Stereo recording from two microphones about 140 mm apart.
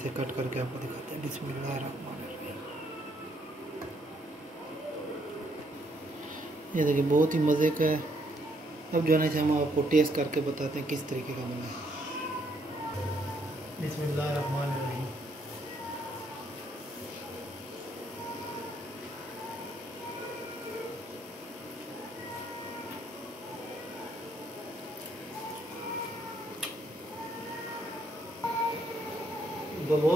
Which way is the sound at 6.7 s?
75° right (ahead or behind).